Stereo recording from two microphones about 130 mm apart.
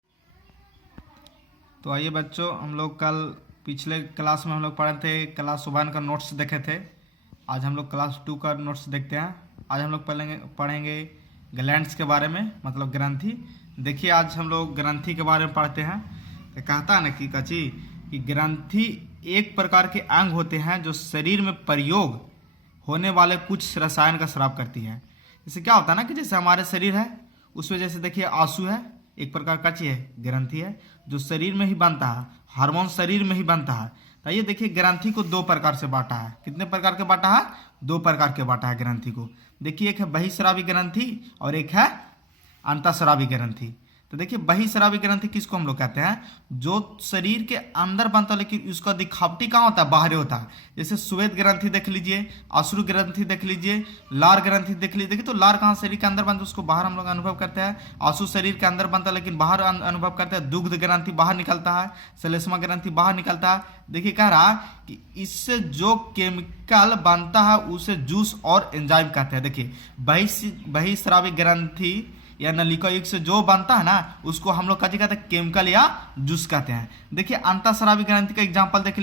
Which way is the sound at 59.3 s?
40° right (ahead or behind).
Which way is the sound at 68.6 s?
50° right (ahead or behind).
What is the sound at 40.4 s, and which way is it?
A man's voice, 30° right (ahead or behind).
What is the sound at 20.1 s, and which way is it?
A man's voice, 30° right (ahead or behind).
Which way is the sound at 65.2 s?
35° right (ahead or behind).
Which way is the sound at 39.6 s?
35° right (ahead or behind).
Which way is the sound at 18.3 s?
30° right (ahead or behind).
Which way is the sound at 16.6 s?
55° right (ahead or behind).